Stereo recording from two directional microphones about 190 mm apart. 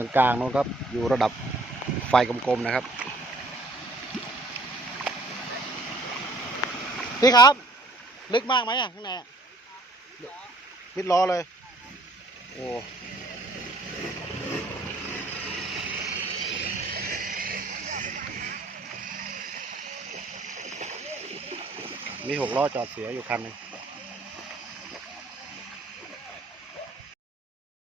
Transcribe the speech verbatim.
กลางนู้นครับอยู่ระดับไฟกลมๆนะครับพี่ครับลึกมากไหมอ่ะข้างในมิดล้อเลยโอ้มีหกล้อจอดเสียอยู่คันหนึ่ง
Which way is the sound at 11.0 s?
15° left (ahead or behind).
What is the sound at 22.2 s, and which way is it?
Speech, 10° right (ahead or behind).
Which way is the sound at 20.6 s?
40° right (ahead or behind).